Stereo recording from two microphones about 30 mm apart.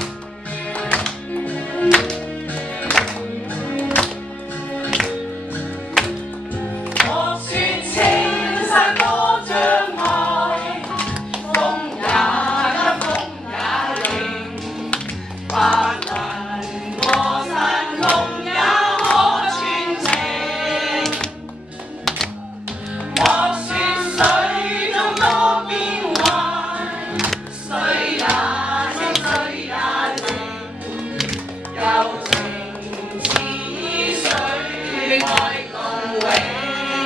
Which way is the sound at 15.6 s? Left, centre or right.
Centre.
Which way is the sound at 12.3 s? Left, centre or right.
Left.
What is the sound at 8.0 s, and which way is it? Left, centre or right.
Music, left.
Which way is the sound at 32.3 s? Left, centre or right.
Centre.